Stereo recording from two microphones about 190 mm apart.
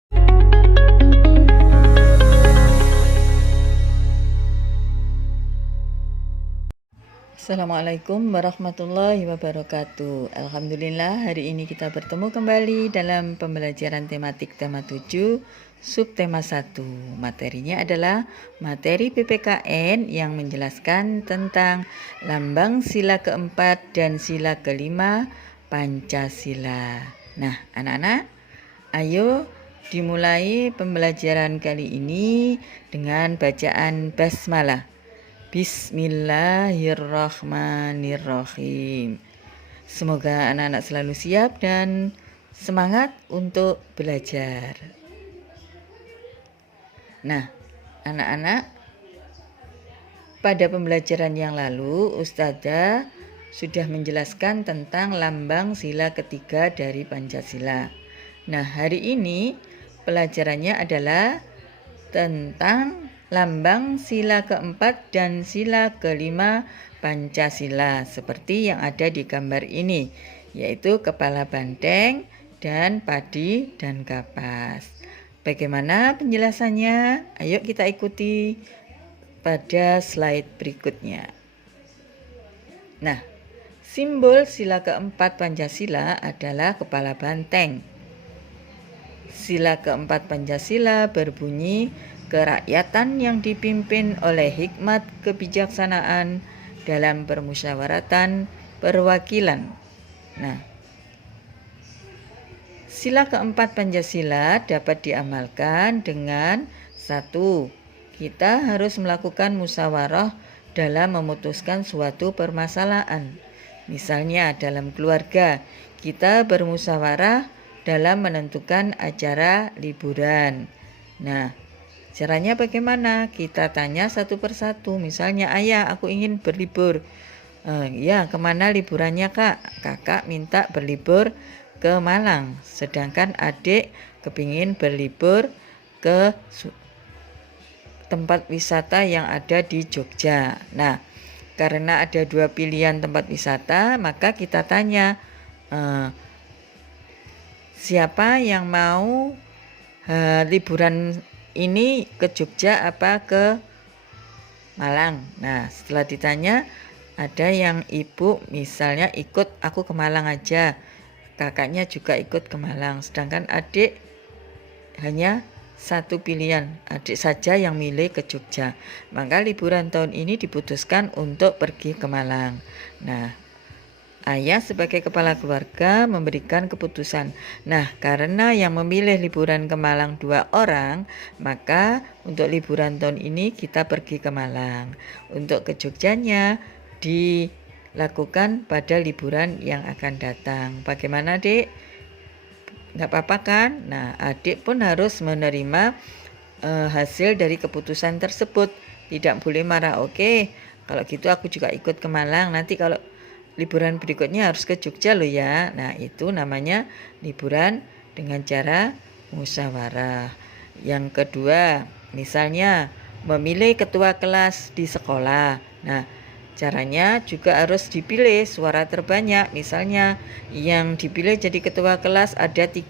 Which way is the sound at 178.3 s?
55° right (ahead or behind).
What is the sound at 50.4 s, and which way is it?
Speech, 50° right (ahead or behind).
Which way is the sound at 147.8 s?
55° right (ahead or behind).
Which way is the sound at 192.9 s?
55° right (ahead or behind).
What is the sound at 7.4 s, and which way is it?
Speech, 45° right (ahead or behind).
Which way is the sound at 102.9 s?
50° right (ahead or behind).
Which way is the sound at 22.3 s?
50° right (ahead or behind).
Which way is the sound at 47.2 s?
55° right (ahead or behind).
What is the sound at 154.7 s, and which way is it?
Speech, 55° right (ahead or behind).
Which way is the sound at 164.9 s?
55° right (ahead or behind).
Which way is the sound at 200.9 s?
55° right (ahead or behind).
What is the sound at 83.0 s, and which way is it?
Speech, 40° right (ahead or behind).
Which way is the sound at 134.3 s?
55° right (ahead or behind).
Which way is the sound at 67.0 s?
55° right (ahead or behind).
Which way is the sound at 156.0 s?
55° right (ahead or behind).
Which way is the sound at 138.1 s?
55° right (ahead or behind).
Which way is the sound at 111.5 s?
50° right (ahead or behind).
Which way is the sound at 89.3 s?
50° right (ahead or behind).